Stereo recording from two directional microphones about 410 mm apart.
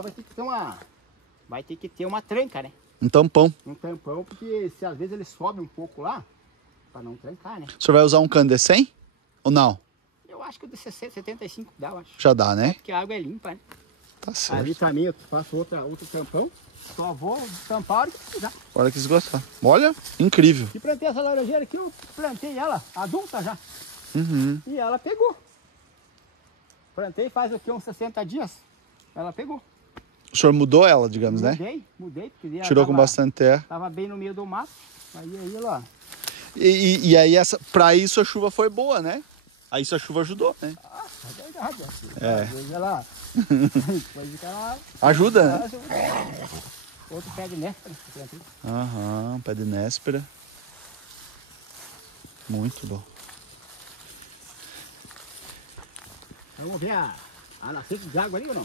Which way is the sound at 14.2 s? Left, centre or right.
Centre.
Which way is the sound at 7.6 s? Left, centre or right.
Centre.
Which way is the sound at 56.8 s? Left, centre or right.
Centre.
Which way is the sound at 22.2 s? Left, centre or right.
Centre.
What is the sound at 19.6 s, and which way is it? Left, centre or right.
Speech, centre.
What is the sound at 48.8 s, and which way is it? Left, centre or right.
Speech, right.